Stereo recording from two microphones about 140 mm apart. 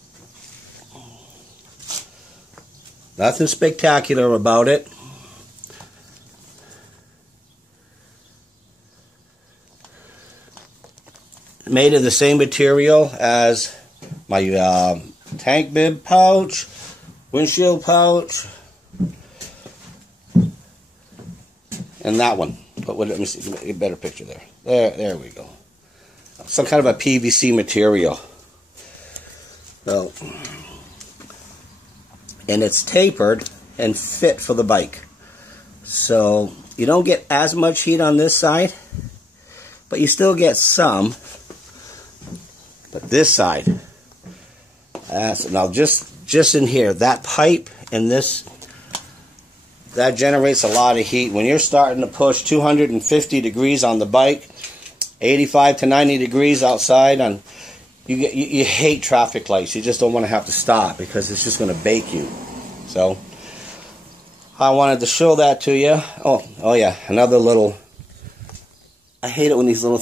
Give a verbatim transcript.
Nothing spectacular about it. Made of the same material as my uh, tank bib pouch, windshield pouch, and that one. But let me see, get a better picture there. There, there we go. Some kind of a P V C material. So, and it's tapered and fit for the bike. So you don't get as much heat on this side, but you still get some. But this side, that's, now just just in here, that pipe and this, that generates a lot of heat. When you're starting to push two hundred fifty degrees on the bike, eighty-five to ninety degrees outside, on you get you, you hate traffic lights. You just don't want to have to stop because it's just going to bake you. So I wanted to show that to you. Oh, oh yeah, another little. I hate it when these little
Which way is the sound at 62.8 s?
Centre (ahead or behind).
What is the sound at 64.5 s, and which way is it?
Speech, centre (ahead or behind).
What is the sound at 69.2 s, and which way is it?
Speech, 10° right (ahead or behind).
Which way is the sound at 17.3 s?
20° left (ahead or behind).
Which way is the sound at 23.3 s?
Centre (ahead or behind).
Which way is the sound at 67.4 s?
25° right (ahead or behind).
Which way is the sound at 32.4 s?
15° left (ahead or behind).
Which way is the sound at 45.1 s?
15° right (ahead or behind).